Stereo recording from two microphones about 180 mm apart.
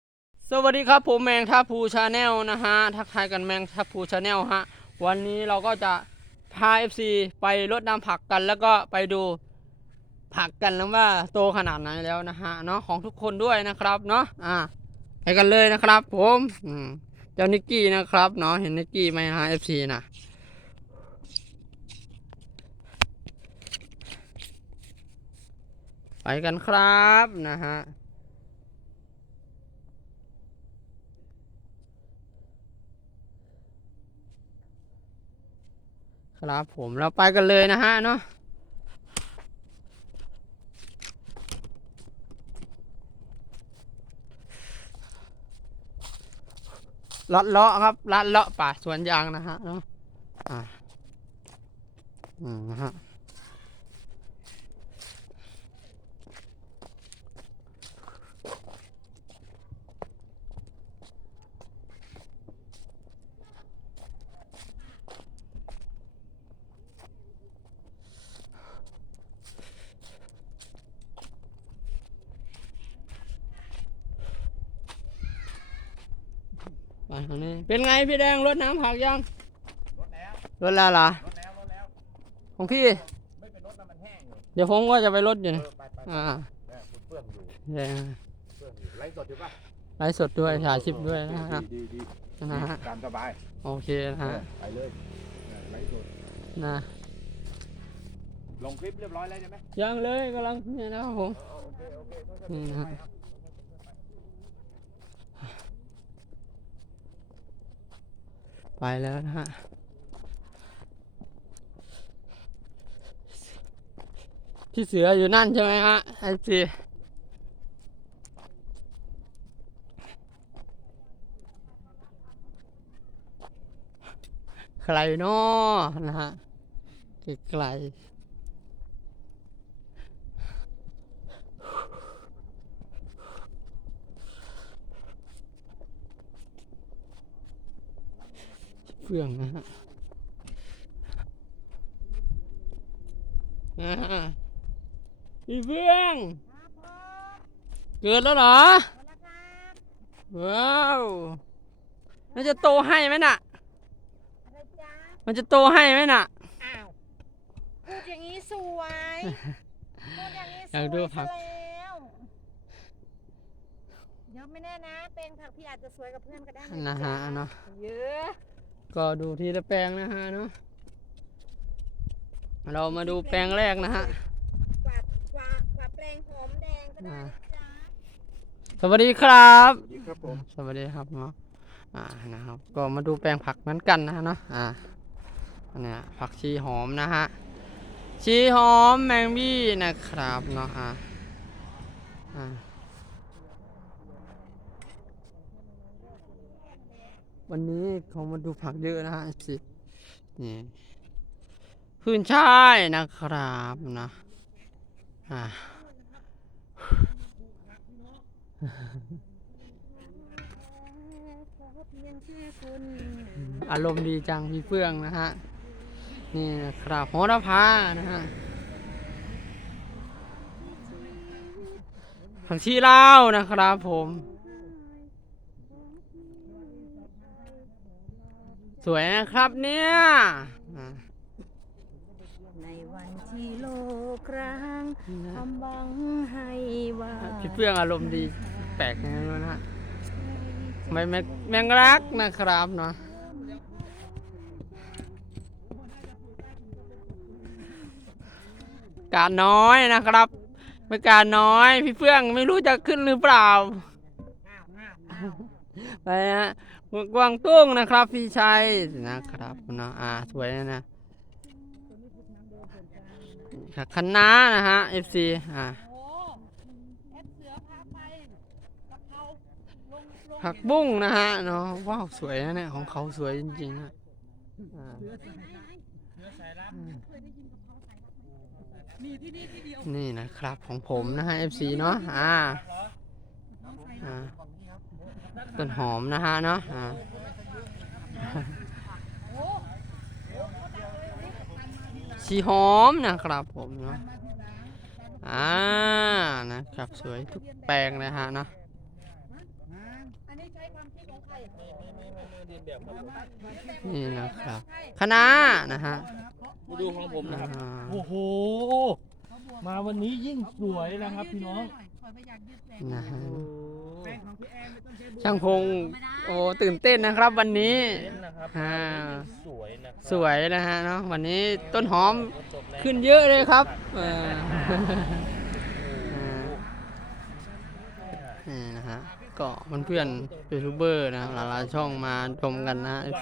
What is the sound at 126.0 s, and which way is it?
A woman's voice, 20° right (ahead or behind).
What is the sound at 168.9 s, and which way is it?
Speech, 20° left (ahead or behind).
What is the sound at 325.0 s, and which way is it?
Vehicle, 50° right (ahead or behind).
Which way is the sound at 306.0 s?
65° right (ahead or behind).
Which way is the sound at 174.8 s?
70° right (ahead or behind).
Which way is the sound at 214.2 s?
20° left (ahead or behind).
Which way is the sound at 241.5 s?
10° left (ahead or behind).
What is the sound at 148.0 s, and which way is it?
Speech, 25° left (ahead or behind).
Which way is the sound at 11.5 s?
5° left (ahead or behind).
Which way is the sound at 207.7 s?
45° right (ahead or behind).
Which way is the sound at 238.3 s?
60° right (ahead or behind).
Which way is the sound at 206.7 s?
5° left (ahead or behind).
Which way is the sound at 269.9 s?
10° right (ahead or behind).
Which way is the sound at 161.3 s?
35° left (ahead or behind).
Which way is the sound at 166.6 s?
20° left (ahead or behind).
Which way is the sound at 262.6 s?
15° right (ahead or behind).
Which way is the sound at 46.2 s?
20° right (ahead or behind).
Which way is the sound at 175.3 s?
70° right (ahead or behind).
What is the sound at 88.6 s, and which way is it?
Zipper, 15° right (ahead or behind).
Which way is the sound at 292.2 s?
Centre (ahead or behind).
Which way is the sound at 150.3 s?
30° left (ahead or behind).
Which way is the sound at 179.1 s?
10° left (ahead or behind).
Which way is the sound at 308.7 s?
15° right (ahead or behind).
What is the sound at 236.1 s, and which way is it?
Speech, 15° left (ahead or behind).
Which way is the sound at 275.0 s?
70° right (ahead or behind).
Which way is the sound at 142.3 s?
20° left (ahead or behind).